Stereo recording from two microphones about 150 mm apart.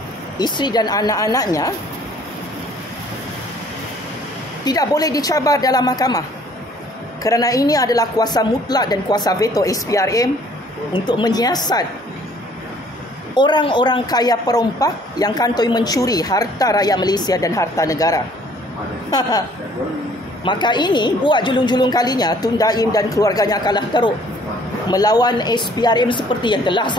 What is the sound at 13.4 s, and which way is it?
Speech, 30° left (ahead or behind).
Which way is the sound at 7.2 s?
25° left (ahead or behind).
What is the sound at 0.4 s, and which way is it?
Speech, 30° left (ahead or behind).